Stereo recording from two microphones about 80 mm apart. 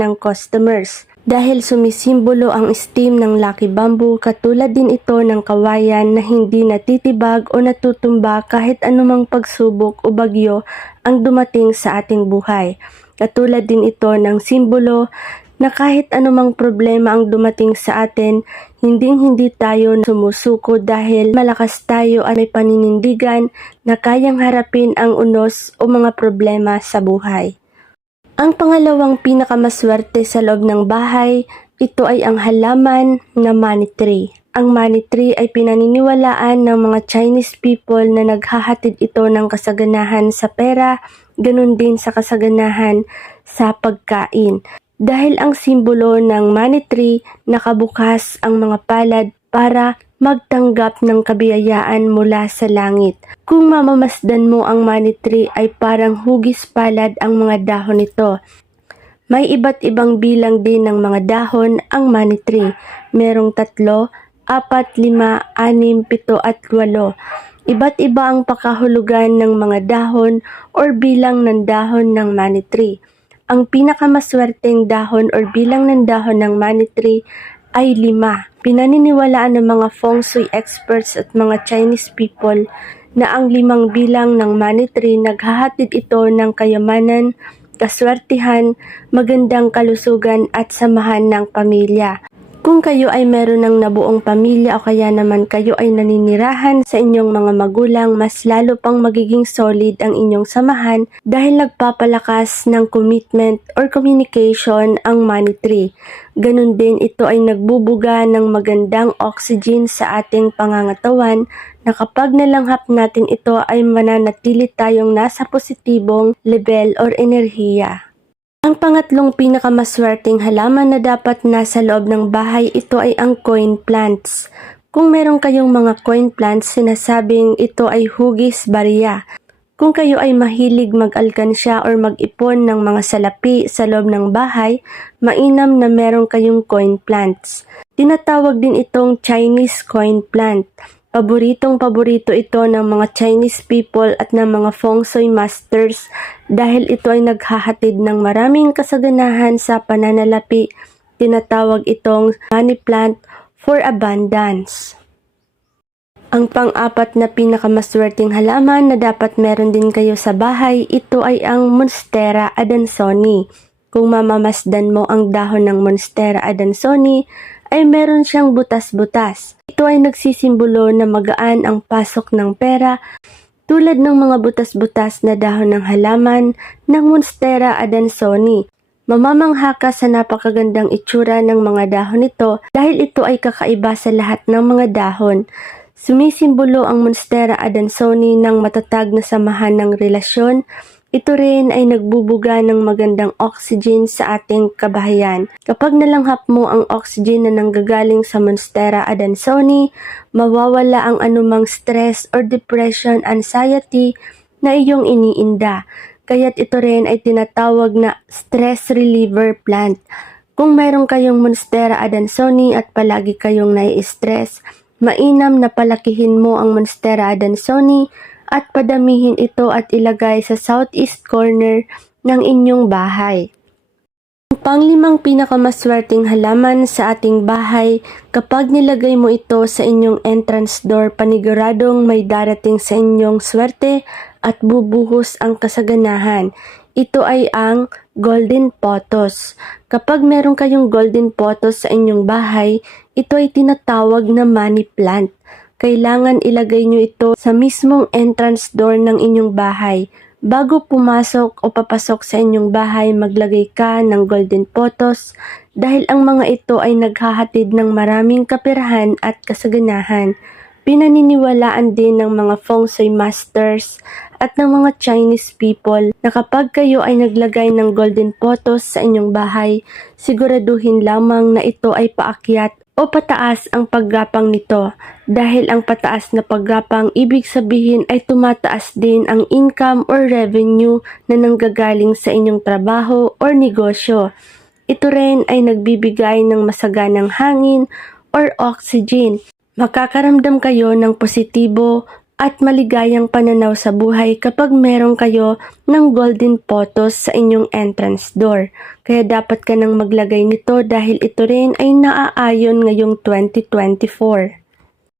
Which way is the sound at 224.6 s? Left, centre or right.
Right.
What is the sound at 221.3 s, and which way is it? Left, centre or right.
Speech, centre.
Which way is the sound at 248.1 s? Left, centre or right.
Right.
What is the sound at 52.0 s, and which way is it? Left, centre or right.
A woman's voice, centre.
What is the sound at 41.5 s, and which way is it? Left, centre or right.
Speech, centre.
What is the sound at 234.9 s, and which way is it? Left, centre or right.
A woman's voice, right.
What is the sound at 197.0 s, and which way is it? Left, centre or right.
Speech, right.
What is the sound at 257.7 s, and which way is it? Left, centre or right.
Speech, centre.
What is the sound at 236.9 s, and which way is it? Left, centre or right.
Speech, right.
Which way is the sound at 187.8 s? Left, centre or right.
Right.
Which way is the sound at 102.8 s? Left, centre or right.
Centre.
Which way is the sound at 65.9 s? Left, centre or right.
Right.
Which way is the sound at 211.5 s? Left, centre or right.
Right.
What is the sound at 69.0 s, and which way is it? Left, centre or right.
Speech, right.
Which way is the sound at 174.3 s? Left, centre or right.
Right.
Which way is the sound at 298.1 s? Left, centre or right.
Right.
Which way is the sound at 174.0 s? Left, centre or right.
Centre.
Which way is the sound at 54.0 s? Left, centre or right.
Right.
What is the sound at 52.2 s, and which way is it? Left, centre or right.
Speech, right.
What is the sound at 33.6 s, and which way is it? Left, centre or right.
A woman's voice, right.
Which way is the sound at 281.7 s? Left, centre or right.
Centre.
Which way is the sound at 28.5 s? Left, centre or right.
Right.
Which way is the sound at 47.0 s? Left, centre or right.
Right.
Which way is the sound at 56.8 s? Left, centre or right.
Right.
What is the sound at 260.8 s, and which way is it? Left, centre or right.
Speech, right.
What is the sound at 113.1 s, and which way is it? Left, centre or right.
Speech, right.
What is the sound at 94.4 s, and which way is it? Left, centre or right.
Speech, right.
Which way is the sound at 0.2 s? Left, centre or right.
Right.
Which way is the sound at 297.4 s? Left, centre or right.
Centre.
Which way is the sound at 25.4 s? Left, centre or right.
Right.